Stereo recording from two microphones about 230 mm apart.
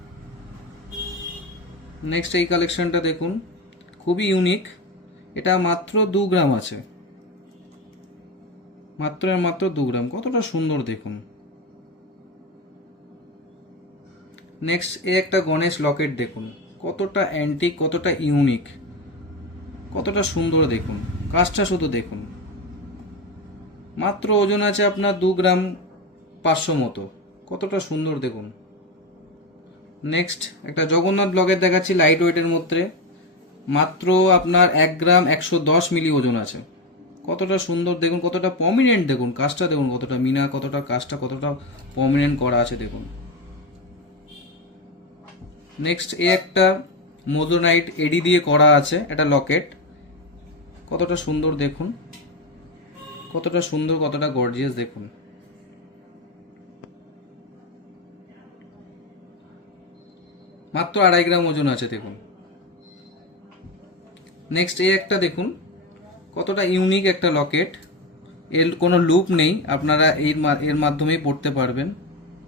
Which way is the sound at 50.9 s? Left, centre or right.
Left.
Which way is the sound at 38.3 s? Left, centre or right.
Left.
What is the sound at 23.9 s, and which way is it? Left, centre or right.
Speech, left.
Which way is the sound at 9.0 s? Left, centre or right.
Left.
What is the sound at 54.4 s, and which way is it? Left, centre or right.
Speech, left.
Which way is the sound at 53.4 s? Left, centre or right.
Left.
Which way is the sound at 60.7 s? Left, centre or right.
Left.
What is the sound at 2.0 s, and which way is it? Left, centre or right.
Speech, left.